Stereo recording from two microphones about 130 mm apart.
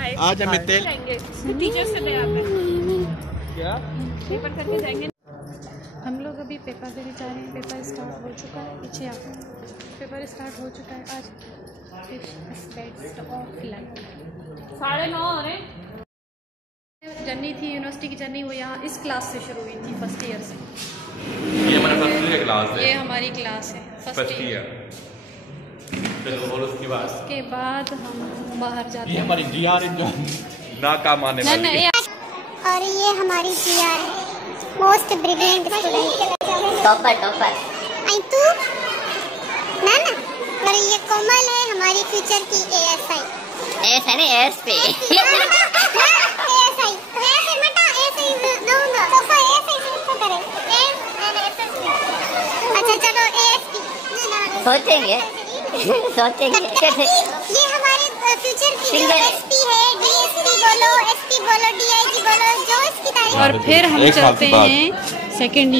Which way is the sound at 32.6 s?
15° left (ahead or behind).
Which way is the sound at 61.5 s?
10° left (ahead or behind).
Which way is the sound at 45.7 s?
10° left (ahead or behind).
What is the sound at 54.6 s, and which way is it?
A child's voice, 15° left (ahead or behind).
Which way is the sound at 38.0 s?
Centre (ahead or behind).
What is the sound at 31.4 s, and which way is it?
A woman's voice, 5° left (ahead or behind).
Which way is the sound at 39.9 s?
5° left (ahead or behind).